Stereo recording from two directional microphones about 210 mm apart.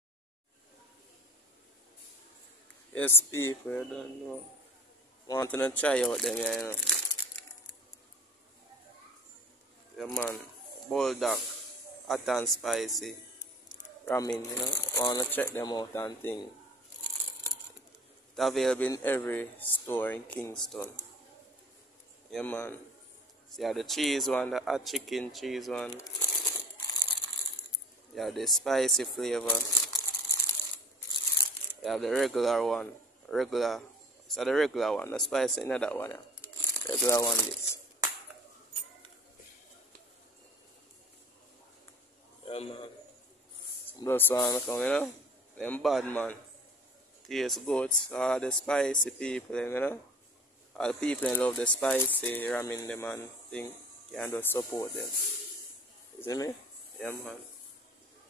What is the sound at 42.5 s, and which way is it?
A man's voice, 30° left (ahead or behind).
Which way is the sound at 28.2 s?
Centre (ahead or behind).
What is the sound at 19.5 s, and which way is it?
Speech, 10° left (ahead or behind).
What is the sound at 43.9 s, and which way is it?
Speech, 10° left (ahead or behind).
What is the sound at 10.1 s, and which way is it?
Speech, 5° left (ahead or behind).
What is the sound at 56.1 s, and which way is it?
Speech, 15° left (ahead or behind).